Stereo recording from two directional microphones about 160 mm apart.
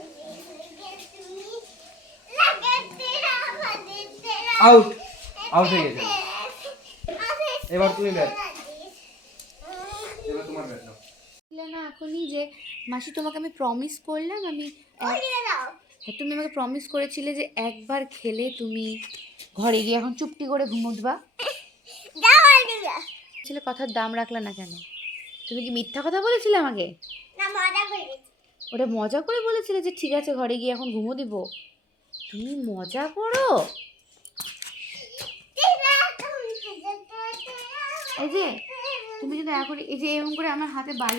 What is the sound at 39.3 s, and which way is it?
Speech, 20° right (ahead or behind).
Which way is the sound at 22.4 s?
10° right (ahead or behind).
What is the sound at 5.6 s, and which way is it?
Speech, centre (ahead or behind).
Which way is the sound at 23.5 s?
Centre (ahead or behind).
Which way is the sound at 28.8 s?
5° left (ahead or behind).